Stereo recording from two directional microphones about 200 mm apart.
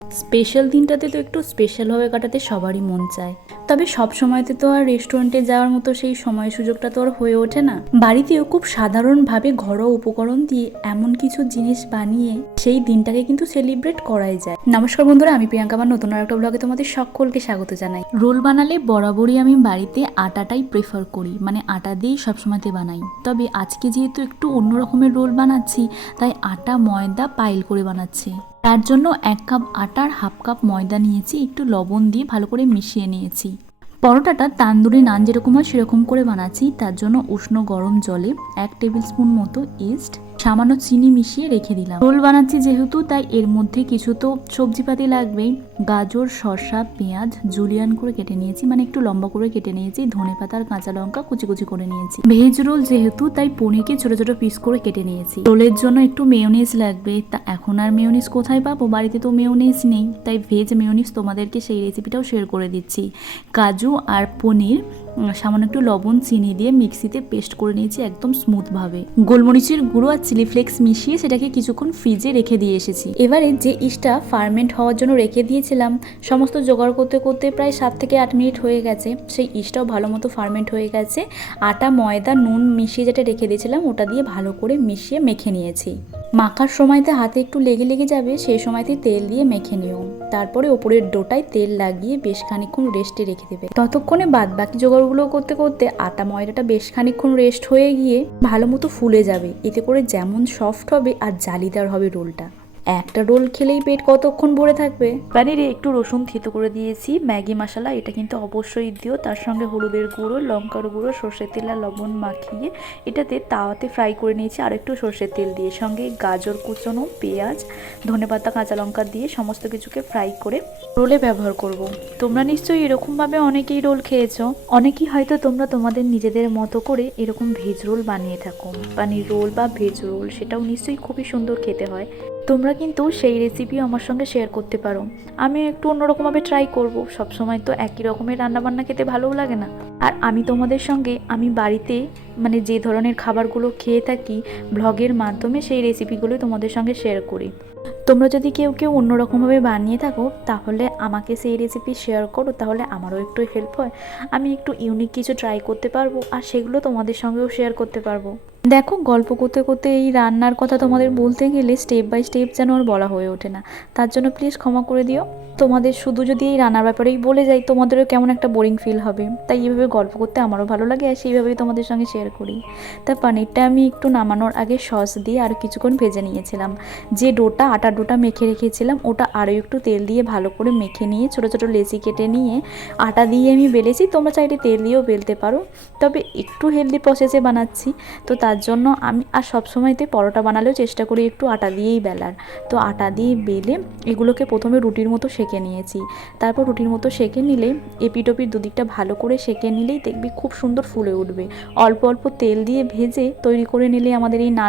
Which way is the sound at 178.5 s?
Centre (ahead or behind).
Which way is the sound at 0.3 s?
20° right (ahead or behind).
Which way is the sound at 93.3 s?
15° right (ahead or behind).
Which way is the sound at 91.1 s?
20° right (ahead or behind).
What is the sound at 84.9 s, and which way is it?
A woman's voice, 25° left (ahead or behind).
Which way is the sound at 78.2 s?
30° left (ahead or behind).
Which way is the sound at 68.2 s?
20° right (ahead or behind).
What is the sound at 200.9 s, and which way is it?
Speech, 10° right (ahead or behind).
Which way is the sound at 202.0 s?
Centre (ahead or behind).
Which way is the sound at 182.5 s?
15° right (ahead or behind).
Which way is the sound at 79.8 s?
15° right (ahead or behind).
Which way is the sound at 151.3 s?
15° right (ahead or behind).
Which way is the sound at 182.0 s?
Centre (ahead or behind).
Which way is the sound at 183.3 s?
Centre (ahead or behind).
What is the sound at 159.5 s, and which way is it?
A woman's voice, centre (ahead or behind).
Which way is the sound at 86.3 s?
20° right (ahead or behind).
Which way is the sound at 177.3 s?
10° right (ahead or behind).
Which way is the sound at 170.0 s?
5° right (ahead or behind).